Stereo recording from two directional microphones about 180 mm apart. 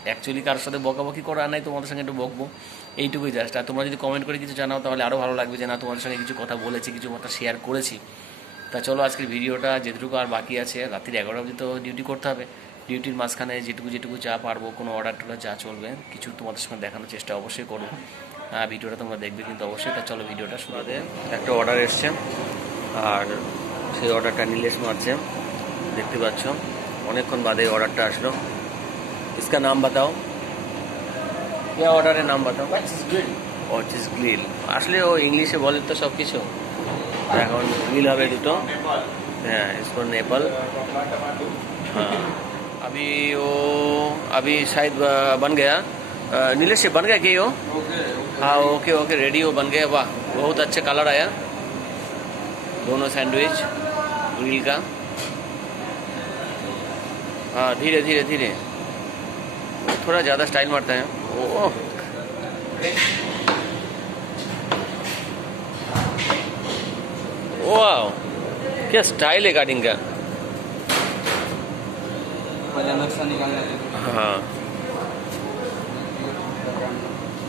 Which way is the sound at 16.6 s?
Centre (ahead or behind).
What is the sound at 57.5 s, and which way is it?
Speech, 5° left (ahead or behind).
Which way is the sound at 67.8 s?
5° left (ahead or behind).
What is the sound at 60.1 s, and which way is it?
Speech, 10° left (ahead or behind).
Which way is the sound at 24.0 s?
15° left (ahead or behind).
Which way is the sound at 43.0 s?
5° left (ahead or behind).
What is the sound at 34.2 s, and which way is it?
Speech, 15° left (ahead or behind).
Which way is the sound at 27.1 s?
15° left (ahead or behind).